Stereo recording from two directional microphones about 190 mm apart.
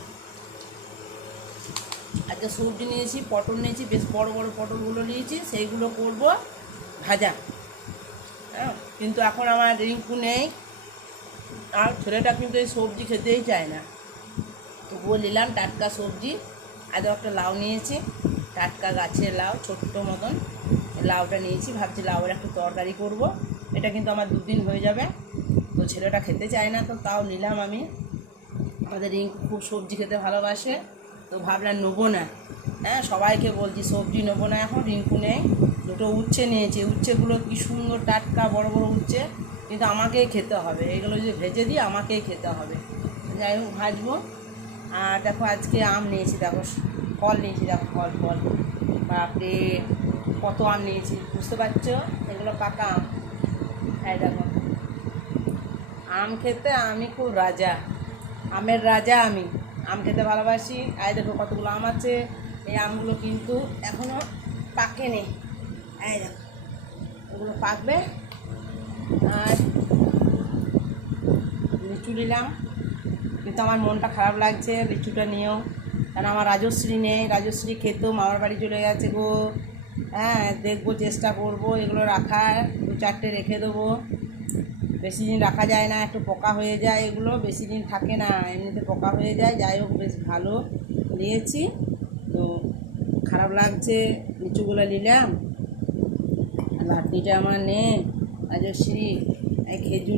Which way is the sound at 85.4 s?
35° right (ahead or behind).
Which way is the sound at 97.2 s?
40° right (ahead or behind).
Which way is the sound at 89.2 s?
40° right (ahead or behind).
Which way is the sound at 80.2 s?
40° right (ahead or behind).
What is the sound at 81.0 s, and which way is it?
Speech, 40° right (ahead or behind).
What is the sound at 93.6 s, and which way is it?
Speech, 40° right (ahead or behind).